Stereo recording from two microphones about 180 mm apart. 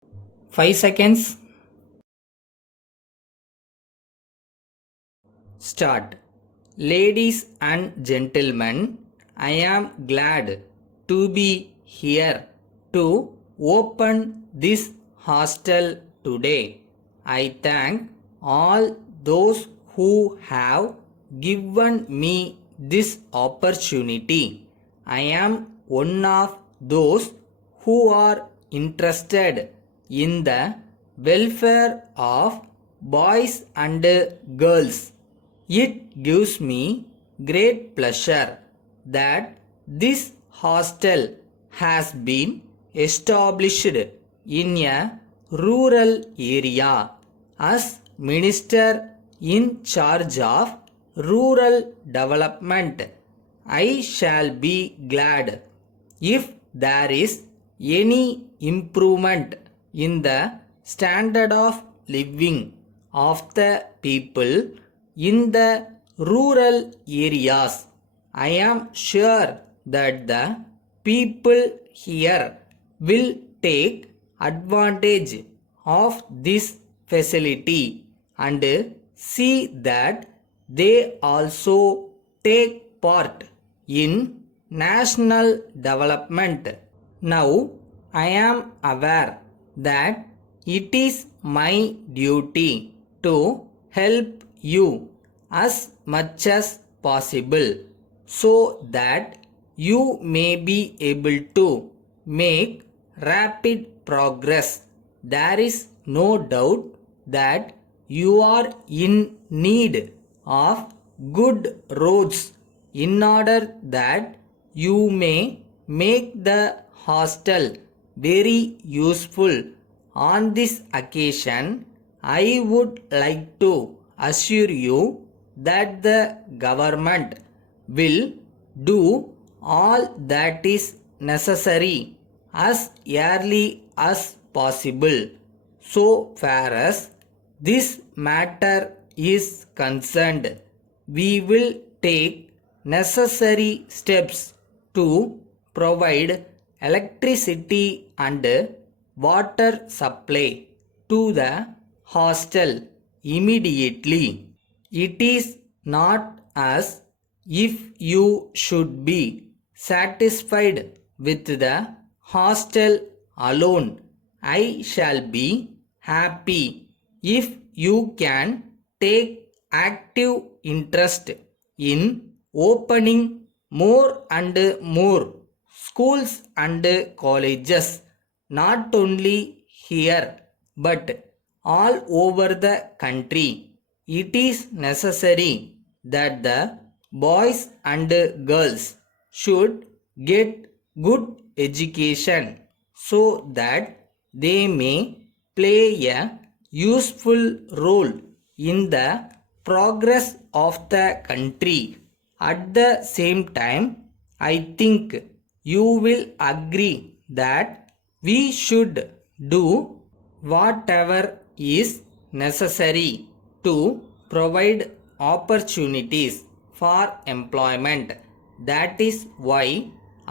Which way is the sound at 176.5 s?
60° left (ahead or behind).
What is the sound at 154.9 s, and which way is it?
A woman's voice, 55° left (ahead or behind).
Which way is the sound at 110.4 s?
55° left (ahead or behind).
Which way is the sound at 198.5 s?
50° left (ahead or behind).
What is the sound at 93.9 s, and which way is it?
Speech, 55° left (ahead or behind).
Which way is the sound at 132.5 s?
60° left (ahead or behind).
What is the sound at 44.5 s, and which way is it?
Speech, 60° left (ahead or behind).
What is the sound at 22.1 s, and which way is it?
Speech, 55° left (ahead or behind).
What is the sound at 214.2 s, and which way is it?
Speech, 55° left (ahead or behind).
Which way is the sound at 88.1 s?
60° left (ahead or behind).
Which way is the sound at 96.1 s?
55° left (ahead or behind).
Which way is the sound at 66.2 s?
55° left (ahead or behind).